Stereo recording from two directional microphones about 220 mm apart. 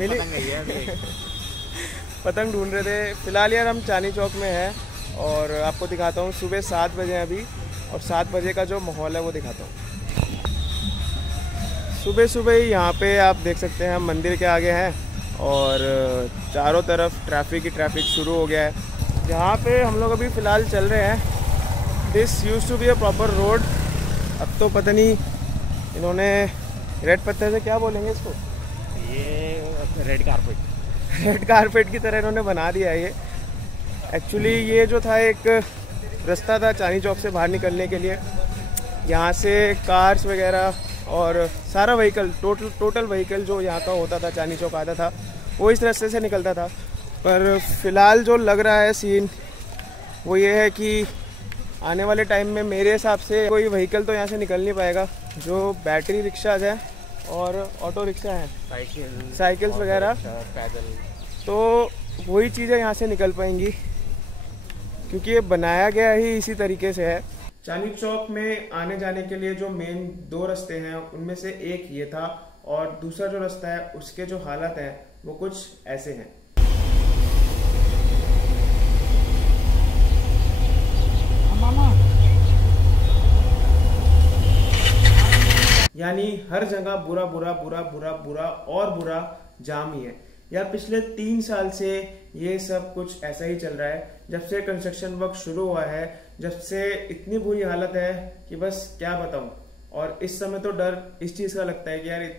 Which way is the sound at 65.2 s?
5° right (ahead or behind).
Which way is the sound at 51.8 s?
20° right (ahead or behind).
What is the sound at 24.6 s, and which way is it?
Speech, 45° left (ahead or behind).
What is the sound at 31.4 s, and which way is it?
Speech, 5° right (ahead or behind).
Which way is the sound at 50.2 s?
5° right (ahead or behind).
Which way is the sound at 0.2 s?
15° right (ahead or behind).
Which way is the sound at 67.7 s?
5° left (ahead or behind).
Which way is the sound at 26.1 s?
5° right (ahead or behind).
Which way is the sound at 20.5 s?
Centre (ahead or behind).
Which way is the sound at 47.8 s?
Centre (ahead or behind).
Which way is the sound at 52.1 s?
Centre (ahead or behind).